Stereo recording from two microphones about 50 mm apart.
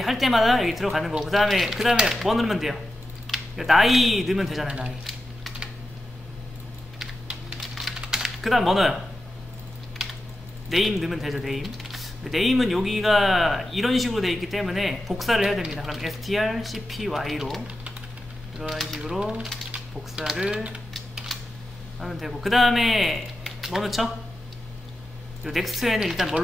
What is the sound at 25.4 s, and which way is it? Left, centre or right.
Speech, centre.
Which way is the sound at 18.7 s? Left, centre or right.
Centre.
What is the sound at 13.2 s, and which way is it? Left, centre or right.
Speech, centre.